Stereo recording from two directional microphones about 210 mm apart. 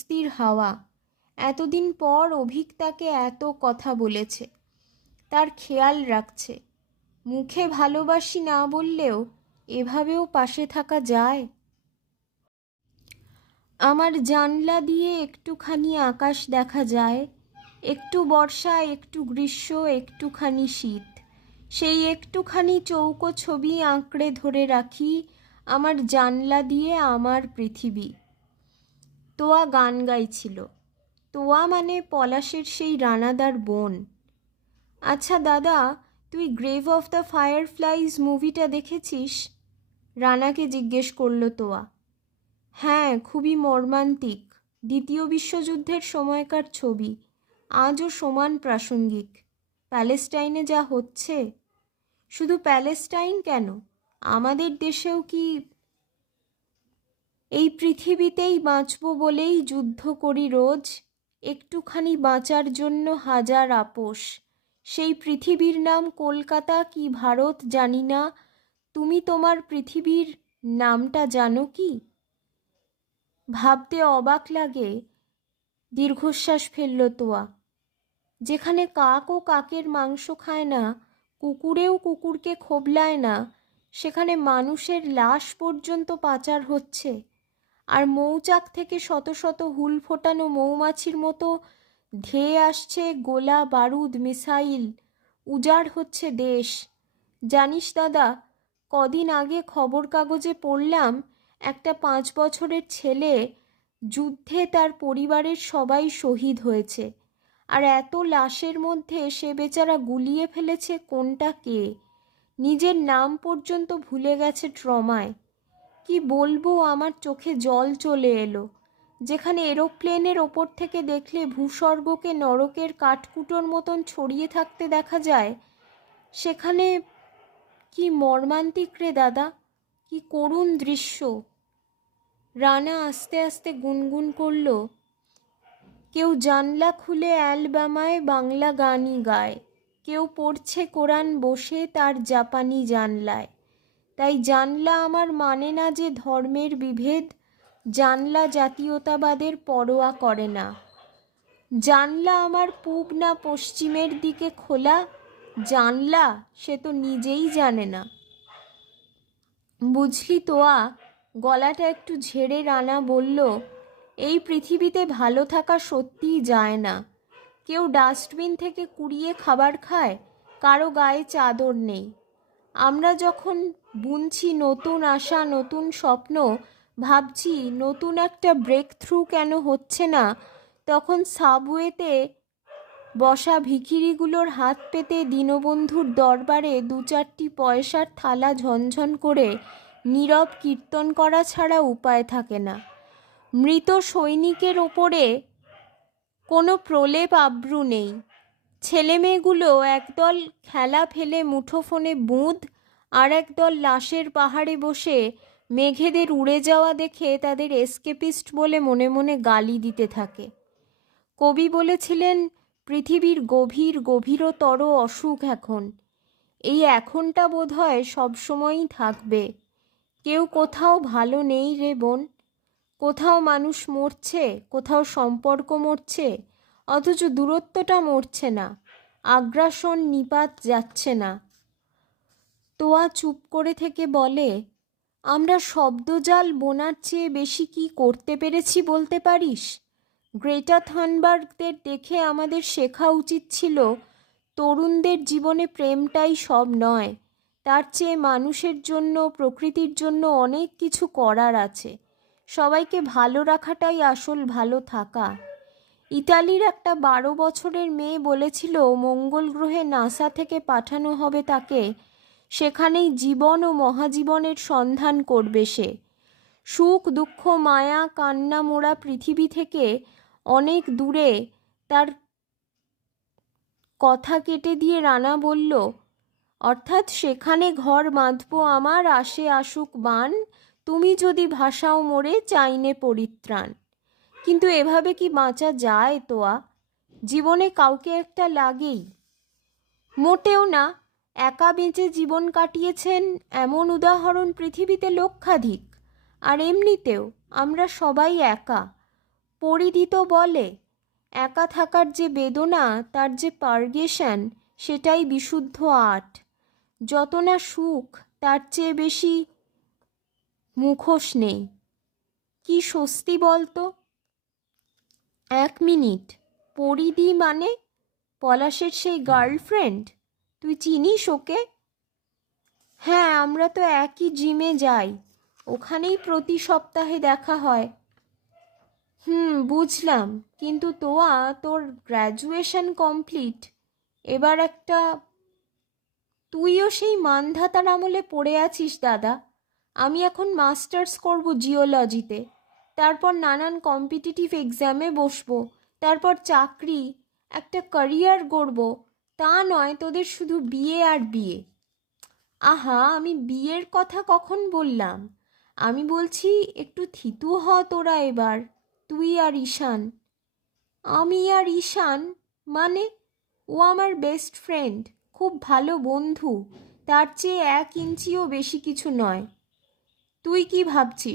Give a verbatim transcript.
স্বস্তির হাওয়া। এতদিন পর অভিক তাকে এত কথা বলেছে, তার খেয়াল রাখছে। মুখে ভালোবাসি না বললেও এভাবেও পাশে থাকা যায়। আমার জানলা দিয়ে একটুখানি আকাশ দেখা যায়, একটু বর্ষা, একটু গ্রীষ্ম, একটুখানি শীত। সেই একটুখানি চৌকো ছবি আঁকড়ে ধরে রাখি আমার জানলা দিয়ে আমার পৃথিবী। তোয়া গান গাইছিল। তোয়া মানে পলাশের সেই রানাদার বোন। আচ্ছা দাদা, তুই গ্রেভ অফ দ্য ফায়ারফ্লাইজ মুভিটা দেখেছিস? রানাকে জিজ্ঞেস করল তোয়া। হ্যাঁ, খুবই মর্মান্তিক। দ্বিতীয় বিশ্বযুদ্ধের সময়কার ছবি, আজও সমান প্রাসঙ্গিক। প্যালেস্টাইনে যা হচ্ছে। শুধু প্যালেস্টাইন কেন, আমাদের দেশেও কি? এই পৃথিবীতেই বাঁচব বলেই যুদ্ধ করি রোজ, একটুখানি বাঁচার জন্য হাজার আপোষ। সেই পৃথিবীর নাম কলকাতা কি ভারত জানি না। তুমি তোমার পৃথিবীর নামটা জানো কি? ভাবতে অবাক লাগে। দীর্ঘশ্বাস ফেলল তোয়া। যেখানে কাকও কাকের মাংস খায় না, কুকুরেও কুকুরকে খোবলায় না, সেখানে মানুষের লাশ পর্যন্ত পাচার হচ্ছে। আর মৌচাক থেকে শত শত হুল ফোটানো মৌমাছির মতো ধেয়ে আসছে গোলা বারুদ, মিসাইল। উজাড় হচ্ছে দেশ। জানিস দাদা, কদিন আগে খবর কাগজে পড়লাম একটা পাঁচ বছরের ছেলে যুদ্ধে তার পরিবারের সবাই শহীদ হয়েছে। আর এত লাশের মধ্যে সে বেচারা গুলিয়ে ফেলেছে কোনটা কে, নিজের নাম পর্যন্ত ভুলে গেছে ট্রমায়। কি বলবো, আমার চোখে জল চলে এলো। যেখানে এরোপ্লেনের ওপর থেকে দেখলে ভূস্বর্গকে নরকের কাঠকুটোর মতন ছড়িয়ে থাকতে দেখা যায়, সেখানে কি মর্মান্তিক রে দাদা, কি করুণ দৃশ্য। রানা আস্তে আস্তে গুনগুন করল। কেউ জানলা খুলে অ্যালবামায় বাংলা গানই গায়, কেউ পড়ছে কোরআন বসে তার জাপানি জানলায়। তাই জানলা আমার মানে না যে ধর্মের বিভেদ, জানলা জাতীয়তাবাদের পরোয়া করে না। জানলা আমার পূব না পশ্চিমের দিকে খোলা, জানলা সে তো নিজেই জানে না। বুঝলি তোয়া, গলাটা একটু ঝেড়ে রানা বলল, এই পৃথিবীতে ভালো থাকা সত্যিই যায় না। কেউ ডাস্টবিন থেকে কুড়িয়ে খাবার খায়, কারো গায়ে চাদর নেই। আমরা যখন বুনছি নতুন আশা, নতুন স্বপ্ন, ভাবছি নতুন একটা ব্রেক থ্রু কেন হচ্ছে না, তখন সাবওয়েতে বসা ভিখিরিগুলোর হাত পেতে দীনবন্ধুর দরবারে দু চারটি পয়সার থালা ঝনঝন করে নীরব কীর্তন করা ছাড়া উপায় থাকে না। মৃত সৈনিকের ওপরে কোনো প্রলেপ আব্রু নেই। ছেলেমেয়েগুলো একদল খেলা ফেলে মুঠোফোনে বুঁদ, আর একদল লাশের পাহাড়ে বসে মেঘেদের উড়ে যাওয়া দেখে তাদের এসকেপিস্ট বলে মনে মনে গালি দিতে থাকে। কবি বলেছিলেন, পৃথিবীর গভীর গভীরতর অসুখ এখন। এই এখনটা বোধহয় সবসময়ই থাকবে। কেউ কোথাও ভালো নেই রে বোন। কোথাও মানুষ মরছে, কোথাও সম্পর্ক মরছে, অথচ দূরত্বটা মরছে না, আগ্রাসন নিপাত যাচ্ছে না। তোয়া চুপ করে থেকে বলে, আমরা শব্দজাল বোনার চেয়ে বেশি কি করতে পেরেছি বলতে পারিস? গ্রেটা থানবার্গদের দেখে আমাদের শেখা উচিত ছিল তরুণদের জীবনে প্রেমটাই সব নয়, তার চেয়ে মানুষের জন্য, প্রকৃতির জন্য অনেক কিছু করার আছে। সবাইকে ভালো রাখাটাই আসল ভালো থাকা। ইতালির একটা বারো বছরের মেয়ে বলেছিল মঙ্গল গ্রহে নাসা থেকে পাঠানো হবে তাকে, সেখানেই জীবন ও মহাজীবনের সন্ধান করবে সে। সুখ দুঃখ মায়া কান্না মোড়া পৃথিবী থেকে অনেক দূরে তার কথা কেটে দিয়ে রানা বলল, অর্থাৎ সেখানে ঘর বাঁধবো আমার, আসে আসুক বান, তুমি যদি ভাষাও মোরে চাইনে পরিত্রাণ। কিন্তু এভাবে কি বাঁচা যায় তোয়া? জীবনে কাউকে একটা লাগেই। মোটেও না। একা বেঁচে জীবন কাটিয়েছেন এমন উদাহরণ পৃথিবীতে লক্ষাধিক। আর এমনিতেও আমরা সবাই একা। পরিদিত বলে, একা থাকার যে বেদনা, তার যে পার্গেশন, সেটাই বিশুদ্ধ আর্ট। যত না সুখ, তার চেয়ে বেশি মুখোশ নেই। কি স্বস্তি বলতো? এক মিনিট, পরিদি মানে পলাশের সেই গার্লফ্রেন্ড? তুই চিনিস ওকে? হ্যাঁ, আমরা তো একই জিমে যাই, ওখানেই প্রতি সপ্তাহে দেখা হয়। হুম, বুঝলাম। কিন্তু তোয়া, তোর গ্র্যাজুয়েশন কমপ্লিট, এবার একটা... তুইও সেই মানধাতার আমলে পড়ে আছিস দাদা। আমি এখন মাস্টার্স করব জিওলজিতে, তারপর নানান কম্পিটিটিভ এক্সামে বসবো, তারপর চাকরি, একটা ক্যারিয়ার গড়ব। তা নয় তোদের শুধু বিয়ে আর বিয়ে। আহা, আমি বিয়ের কথা কখন বললাম? আমি বলছি একটু থিতু হ তোরা এবার, তুই আর ঈশান। আমি আর ঈশান মানে? ও আমার বেস্ট ফ্রেন্ড, খুব ভালো বন্ধু, তার চেয়ে এক ইঞ্চিও বেশি কিছু নয়। তুই কি ভাবছিস?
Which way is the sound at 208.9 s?
45° right (ahead or behind).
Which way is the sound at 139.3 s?
55° right (ahead or behind).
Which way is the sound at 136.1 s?
55° right (ahead or behind).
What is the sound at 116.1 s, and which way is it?
Speech, 55° right (ahead or behind).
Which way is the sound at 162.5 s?
50° right (ahead or behind).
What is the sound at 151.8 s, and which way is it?
Speech, 50° right (ahead or behind).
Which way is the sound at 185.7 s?
50° right (ahead or behind).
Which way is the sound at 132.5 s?
50° right (ahead or behind).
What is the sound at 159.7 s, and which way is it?
Speech, 50° right (ahead or behind).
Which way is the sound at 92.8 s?
55° right (ahead or behind).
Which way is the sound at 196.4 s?
50° right (ahead or behind).